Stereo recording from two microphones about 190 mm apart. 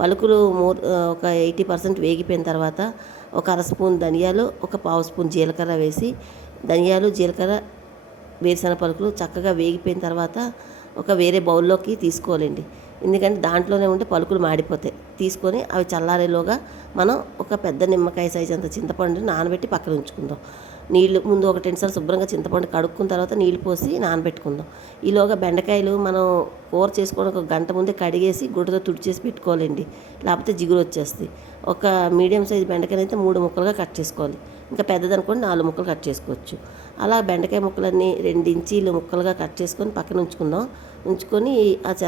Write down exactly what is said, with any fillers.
పలుకులు మో ఒక ఎయిటీ పర్సెంట్ వేగిపోయిన తర్వాత ఒక అర స్పూన్ ధనియాలు, ఒక పావు స్పూన్ జీలకర్ర వేసి, ధనియాలు, జీలకర్ర, వేరుశనగ పలుకులు చక్కగా వేగిపోయిన తర్వాత ఒక వేరే బౌల్లోకి తీసుకోవాలండి. ఎందుకంటే దాంట్లోనే ఉంటే పలుకులు మాడిపోతాయి. తీసుకొని అవి చల్లారేలోగా మనం ఒక పెద్ద నిమ్మకాయ సైజ్ అంత చింతపండు నానబెట్టి పక్కన ఉంచుకుందాం. నీళ్ళు ముందు ఒక రెండు సార్లు శుభ్రంగా చింతపండు కడుక్కున్న తర్వాత నీళ్ళు పోసి నానబెట్టుకుందాం. ఈలోగా బెండకాయలు మనం కూర చేసుకోవడానికి ఒక గంట ముందే కడిగేసి గుడ్డతో తుడిచేసి పెట్టుకోవాలండి, లేకపోతే జిగురు వచ్చేస్తుంది. ఒక మీడియం సైజ్ బెండకాయలు అయితే మూడు ముక్కలుగా కట్ చేసుకోవాలి. ఇంకా పెద్దదనుకోండి నాలుగు ముక్కలు కట్ చేసుకోవచ్చు. అలా బెండకాయ ముక్కలన్నీ రెండు ఇంచీలు ముక్కలుగా కట్ చేసుకొని పక్కన ఉంచుకుందాం. ఉంచుకొని ఆ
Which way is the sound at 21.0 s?
30° right (ahead or behind).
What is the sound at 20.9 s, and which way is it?
Speech, 25° right (ahead or behind).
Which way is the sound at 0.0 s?
35° right (ahead or behind).